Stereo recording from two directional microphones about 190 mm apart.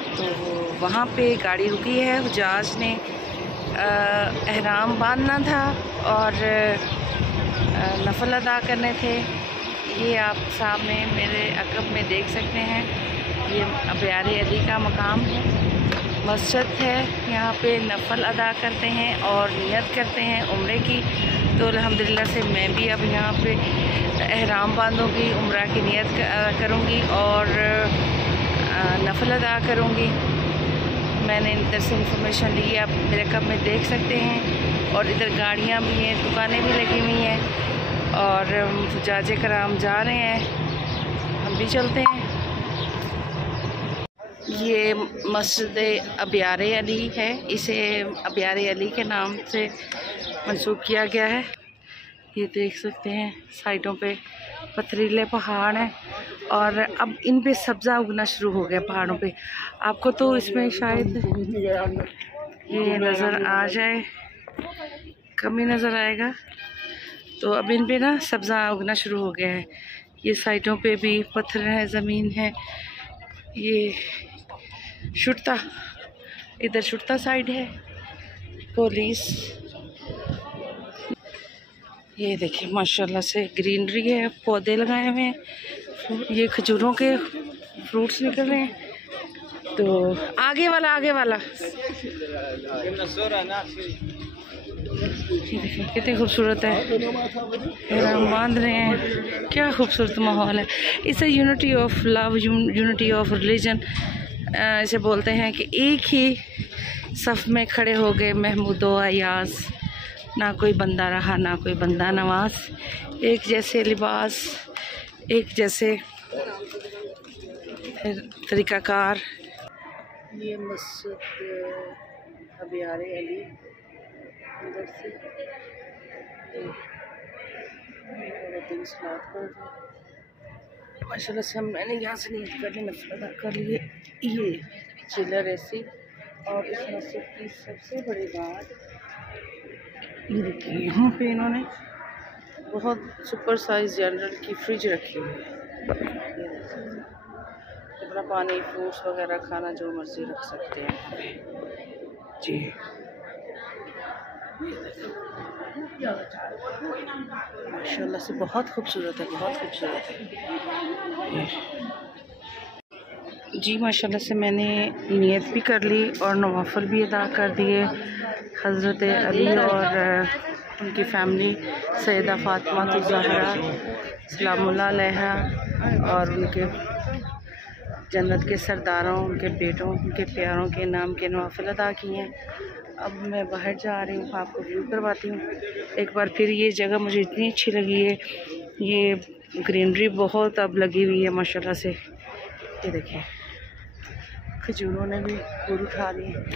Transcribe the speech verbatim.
तो वहाँ पे गाड़ी रुकी है। हुजाज ने एहराम बांधना था और नफल अदा करने थे। ये आप सामने मेरे अक़ब में देख सकते हैं, ये प्यारे अली का मकाम है, मस्जिद है। यहाँ पे नफल अदा करते हैं और नियत करते हैं उम्रे की। तो अल्हम्दुलिल्लाह से मैं भी अब यहाँ पे एहराम बांधूँगी, उम्रा की नियत करूँगी और नफल अदा करूँगी। मैंने इधर से इंफॉर्मेशन ली, आप मेरे कब में देख सकते हैं। और इधर गाड़ियाँ भी हैं, दुकानें भी लगी हुई हैं और हुज्जाज कराम जा रहे हैं, हम भी चलते हैं। ये मस्जिद अबियार अली है, इसे अबियार अली के नाम से मंसूब किया गया है। ये देख सकते हैं साइडों पे पथरीले पहाड़ हैं और अब इन पे सब्ज़ा उगना शुरू हो गया पहाड़ों पे। आपको तो इसमें शायद ये नज़र आ जाए, कम ही नज़र आएगा। तो अब इन पे ना सब्ज़ा उगना शुरू हो गया है। ये साइडों पे भी पत्थर है, ज़मीन है। ये शुरता, इधर शुरता साइड है, पुलिस। ये देखिए माशाल्लाह से ग्रीनरी है, पौधे लगाए हुए हैं। ये खजूरों के फ्रूट्स निकल रहे हैं। तो आगे वाला आगे वाला ये देखिए कितनी खूबसूरत है। एहराम बांध रहे हैं, क्या खूबसूरत माहौल है। इसे unity of love, unity of religion इसे बोलते हैं कि एक ही सफ़ में खड़े हो गए महमूद व अयाज, ना कोई बंदा रहा ना कोई बंदा नवाज। एक जैसे लिबास, एक जैसे तरीक़ाकार। ये मस्जिद अबियार अली अंदर से दिन सलात पढ़ रहे माशाल्लाह से। हम मैंने यहाँ से नीचे करने नफल अदा कर लिए। ये चिलर ऐसी और इस मस्जिद की सबसे बड़ी बात ये देखिए, यहाँ पे इन्होंने बहुत सुपर साइज जनरल की फ्रिज रखी हुई है। अपना पानी, फ्रूट्स वगैरह, खाना जो मर्जी रख सकते हैं जी। माशाल्लाह से बहुत खूबसूरत है, बहुत खूबसूरत है जी। माशाल्लाह से मैंने नियत भी कर ली और नवाफिल भी अदा कर दिए। हज़रत अली और उनकी फैमिली सैयदा फ़ातिमा ज़हरा सलामुल्लाह अलैहा और उनके जन्नत के सरदारों, उनके बेटों, उनके प्यारों के नाम के नवाफिल अदा किए हैं। अब मैं बाहर जा रही हूँ, आपको व्यू करवाती हूँ एक बार फिर। ये जगह मुझे इतनी अच्छी लगी है, ये ग्रीनरी बहुत अब लगी हुई है माशाल्लाह से। ये देखिए खजूरों ने भी फूल उठा लिए।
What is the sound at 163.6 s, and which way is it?
Speech, 5° right (ahead or behind).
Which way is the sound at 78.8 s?
15° right (ahead or behind).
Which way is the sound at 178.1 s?
15° right (ahead or behind).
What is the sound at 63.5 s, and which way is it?
A man's voice, 10° right (ahead or behind).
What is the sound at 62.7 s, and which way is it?
A man's voice, 10° right (ahead or behind).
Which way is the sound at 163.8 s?
20° right (ahead or behind).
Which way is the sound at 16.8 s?
5° left (ahead or behind).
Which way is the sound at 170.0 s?
10° right (ahead or behind).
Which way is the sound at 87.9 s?
10° left (ahead or behind).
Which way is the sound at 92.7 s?
30° left (ahead or behind).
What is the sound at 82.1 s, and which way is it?
Speech, 5° right (ahead or behind).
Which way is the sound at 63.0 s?
15° left (ahead or behind).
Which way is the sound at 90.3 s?
5° left (ahead or behind).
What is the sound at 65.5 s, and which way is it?
Speech, 5° right (ahead or behind).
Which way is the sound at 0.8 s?
5° left (ahead or behind).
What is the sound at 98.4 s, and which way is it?
Speech, 5° right (ahead or behind).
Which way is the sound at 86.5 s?
Centre (ahead or behind).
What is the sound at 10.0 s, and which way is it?
Speech, centre (ahead or behind).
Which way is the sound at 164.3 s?
30° right (ahead or behind).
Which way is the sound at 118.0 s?
Centre (ahead or behind).